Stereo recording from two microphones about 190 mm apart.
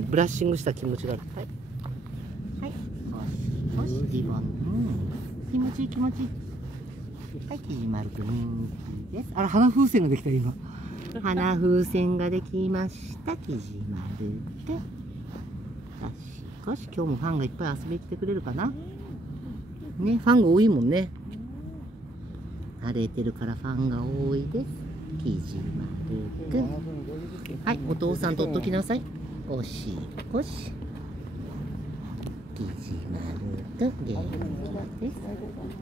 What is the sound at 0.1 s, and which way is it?
Speech, 40° right (ahead or behind).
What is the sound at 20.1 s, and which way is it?
Speech, 25° right (ahead or behind).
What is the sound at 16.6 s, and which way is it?
Speech, 40° right (ahead or behind).